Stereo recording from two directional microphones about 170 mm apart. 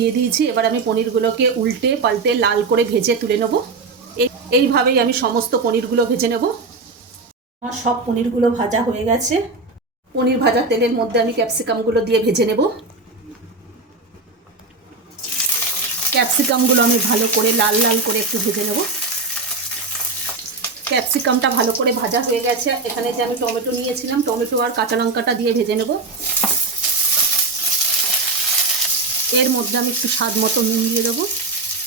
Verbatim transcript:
দিয়ে দিয়েছি। এবার আমি পনিরগুলোকে উল্টে পাল্টে লাল করে ভেজে তুলে নেব। এইভাবেই আমি সমস্ত পনিরগুলো ভেজে নেব। আমার সব পনিরগুলো ভাজা হয়ে গেছে। পনির ভাজা তেলের মধ্যে আমি ক্যাপসিকামগুলো দিয়ে ভেজে নেব। ক্যাপসিকামগুলো আমি ভালো করে লাল লাল করে একটু ভেজে নেব। ক্যাপসিকামটা ভালো করে ভাজা হয়ে গেছে। এখানে যে আমি টমেটো নিয়েছিলাম, টমেটো আর কাঁচা লঙ্কাটা দিয়ে ভেজে নেব। এর মধ্যে আমি একটু স্বাদ মতো নুন দিয়ে দেবো।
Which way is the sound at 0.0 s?
80° right.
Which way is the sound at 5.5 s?
65° right (ahead or behind).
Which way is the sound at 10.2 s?
75° right (ahead or behind).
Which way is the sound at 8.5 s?
45° right (ahead or behind).